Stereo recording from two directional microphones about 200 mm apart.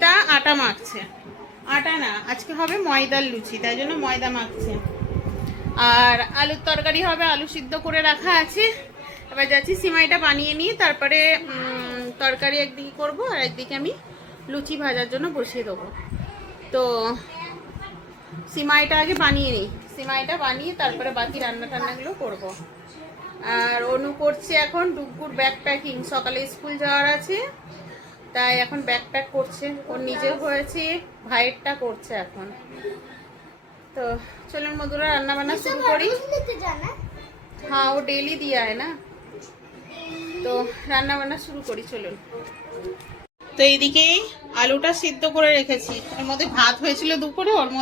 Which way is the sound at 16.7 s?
5° right (ahead or behind).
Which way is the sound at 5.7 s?
15° right (ahead or behind).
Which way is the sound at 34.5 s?
15° right (ahead or behind).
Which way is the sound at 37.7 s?
15° right (ahead or behind).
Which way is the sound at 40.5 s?
15° right (ahead or behind).